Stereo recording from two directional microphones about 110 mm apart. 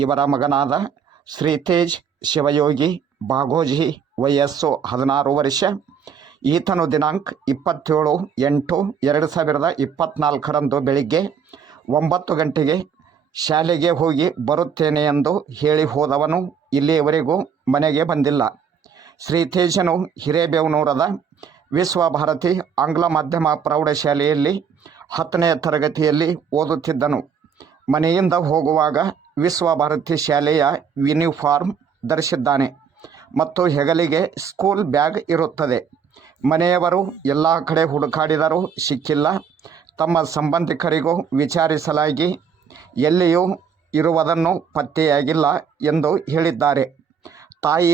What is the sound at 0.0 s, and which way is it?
Speech, 45° right (ahead or behind).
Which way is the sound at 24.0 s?
35° right (ahead or behind).